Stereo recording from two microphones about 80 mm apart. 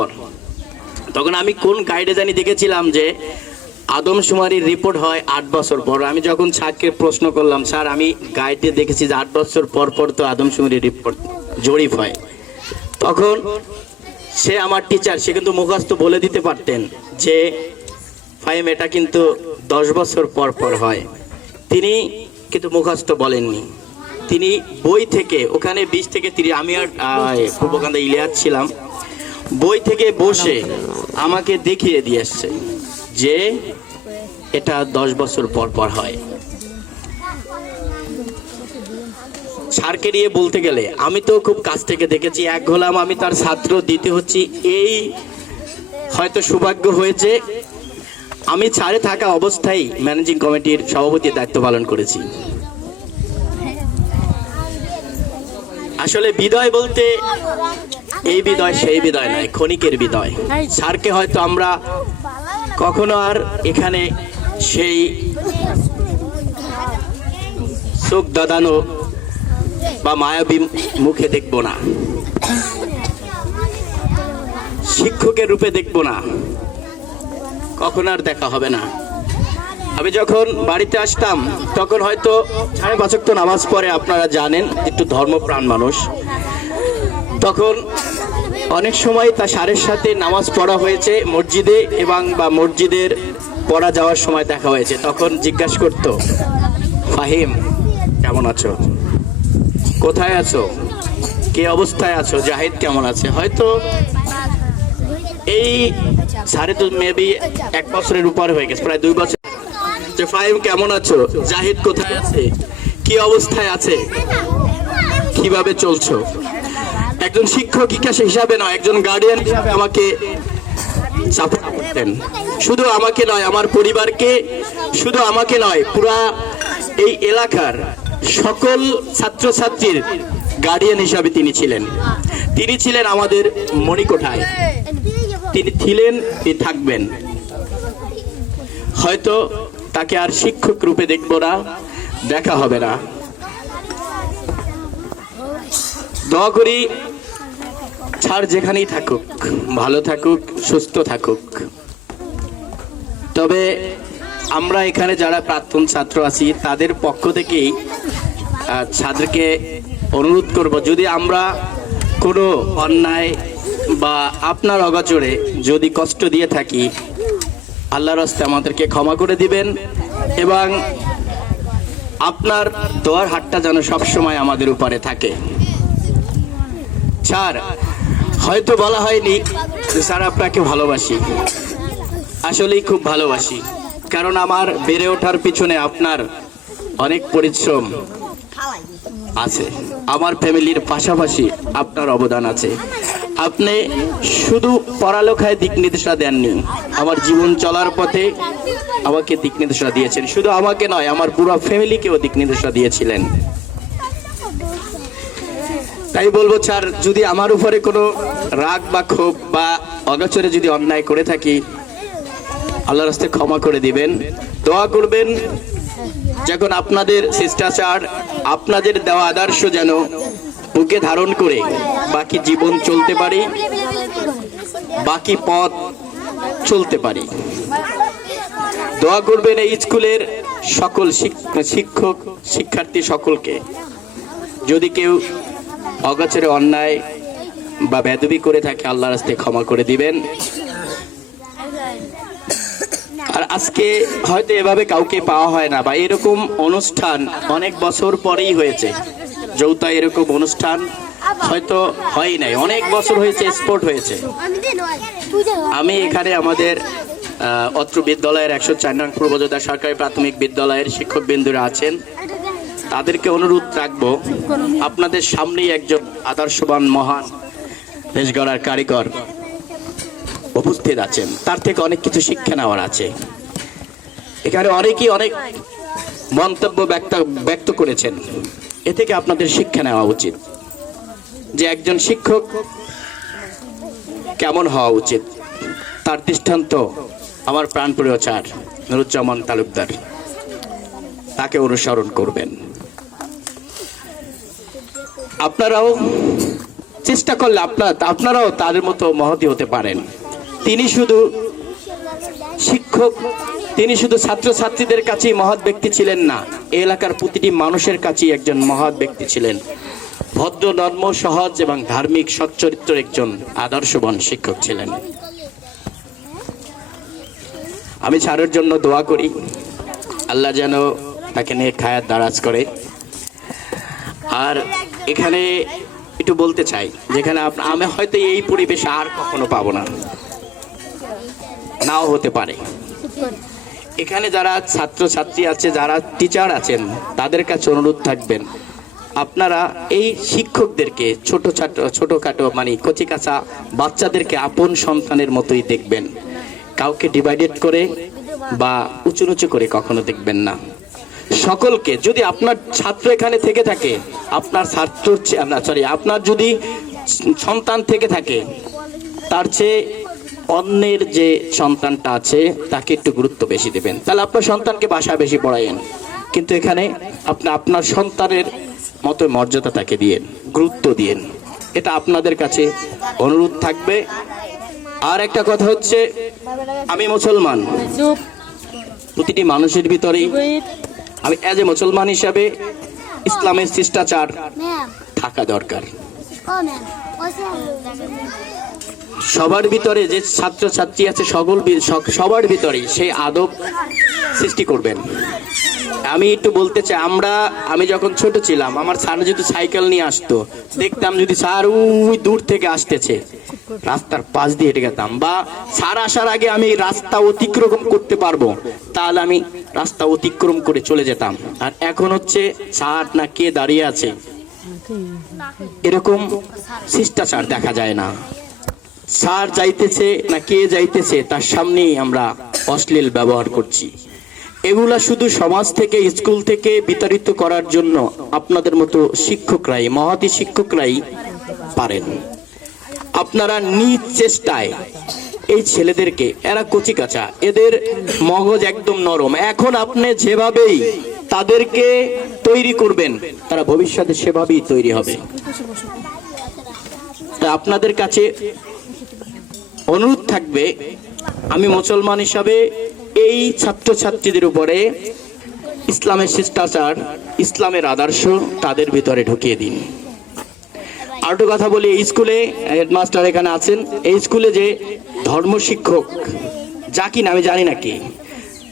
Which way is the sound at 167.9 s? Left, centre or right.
Left.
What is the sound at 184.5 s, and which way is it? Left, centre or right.
A man's voice, left.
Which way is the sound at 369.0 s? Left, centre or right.
Left.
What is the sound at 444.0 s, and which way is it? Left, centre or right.
A man's voice, left.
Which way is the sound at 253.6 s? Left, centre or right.
Centre.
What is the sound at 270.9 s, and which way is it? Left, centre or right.
A man's voice, left.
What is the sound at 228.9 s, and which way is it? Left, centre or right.
Speech, left.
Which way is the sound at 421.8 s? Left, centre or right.
Left.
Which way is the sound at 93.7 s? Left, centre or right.
Left.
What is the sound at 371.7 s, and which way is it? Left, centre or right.
Speech, left.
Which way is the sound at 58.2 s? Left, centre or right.
Left.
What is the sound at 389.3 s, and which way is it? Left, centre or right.
A man's voice, left.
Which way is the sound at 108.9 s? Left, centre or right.
Left.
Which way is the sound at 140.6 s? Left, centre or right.
Left.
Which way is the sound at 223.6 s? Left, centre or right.
Right.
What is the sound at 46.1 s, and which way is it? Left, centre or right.
A man's voice, left.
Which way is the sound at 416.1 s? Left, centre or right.
Left.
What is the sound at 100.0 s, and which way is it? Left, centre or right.
Speech, left.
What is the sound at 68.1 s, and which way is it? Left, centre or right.
A man's voice, left.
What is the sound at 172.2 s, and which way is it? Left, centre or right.
A man's voice, left.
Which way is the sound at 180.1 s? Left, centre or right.
Left.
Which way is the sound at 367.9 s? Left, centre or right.
Left.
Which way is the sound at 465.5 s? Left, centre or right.
Centre.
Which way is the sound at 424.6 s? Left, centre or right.
Left.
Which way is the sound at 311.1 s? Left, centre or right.
Left.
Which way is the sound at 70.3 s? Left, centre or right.
Left.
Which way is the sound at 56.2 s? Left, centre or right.
Left.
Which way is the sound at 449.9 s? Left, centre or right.
Left.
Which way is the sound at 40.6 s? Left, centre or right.
Left.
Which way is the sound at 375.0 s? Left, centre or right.
Left.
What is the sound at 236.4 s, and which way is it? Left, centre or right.
A man's voice, left.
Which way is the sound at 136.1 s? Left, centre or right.
Centre.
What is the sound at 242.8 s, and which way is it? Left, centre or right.
Cough, left.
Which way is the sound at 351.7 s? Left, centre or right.
Left.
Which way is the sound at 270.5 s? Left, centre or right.
Centre.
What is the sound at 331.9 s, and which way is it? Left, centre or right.
Speech, left.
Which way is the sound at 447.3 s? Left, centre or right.
Left.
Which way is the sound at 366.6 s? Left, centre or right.
Left.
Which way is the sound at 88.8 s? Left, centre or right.
Left.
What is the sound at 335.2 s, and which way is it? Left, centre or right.
Speech, left.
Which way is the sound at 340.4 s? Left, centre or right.
Left.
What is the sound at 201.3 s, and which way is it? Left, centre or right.
A man's voice, left.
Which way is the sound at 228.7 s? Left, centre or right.
Left.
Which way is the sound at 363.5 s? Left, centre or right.
Left.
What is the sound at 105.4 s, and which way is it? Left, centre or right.
Speech, left.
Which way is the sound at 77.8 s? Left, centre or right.
Left.